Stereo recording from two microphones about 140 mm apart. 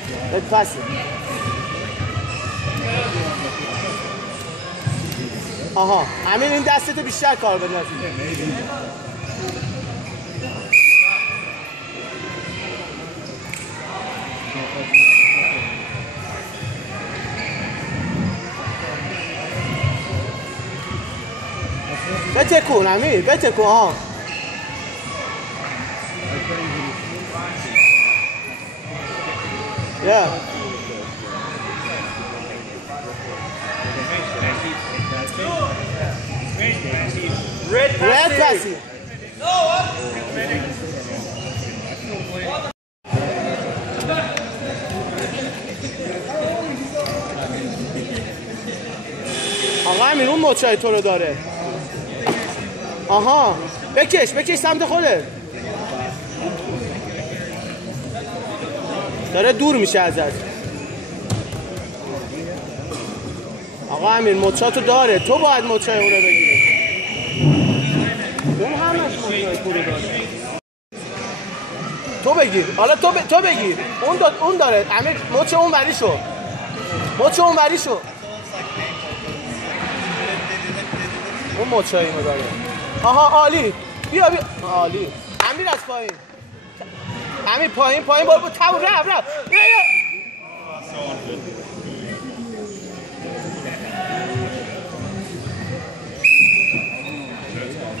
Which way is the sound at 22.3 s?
60° right (ahead or behind).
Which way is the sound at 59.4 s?
85° right.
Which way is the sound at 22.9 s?
50° right (ahead or behind).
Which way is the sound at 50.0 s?
65° right (ahead or behind).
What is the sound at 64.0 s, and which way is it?
Speech, 85° right.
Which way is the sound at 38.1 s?
65° right (ahead or behind).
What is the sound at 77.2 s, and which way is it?
Speech, 90° right.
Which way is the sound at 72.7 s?
90° right.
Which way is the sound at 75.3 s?
90° right.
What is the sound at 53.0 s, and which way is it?
Speech, 90° right.